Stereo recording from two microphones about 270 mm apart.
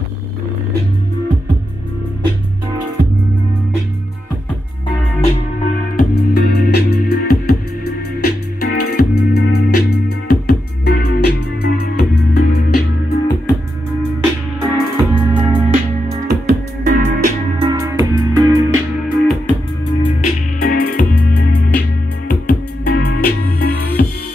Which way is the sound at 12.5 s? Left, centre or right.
Left.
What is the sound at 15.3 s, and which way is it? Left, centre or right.
Music, centre.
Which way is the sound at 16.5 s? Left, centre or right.
Right.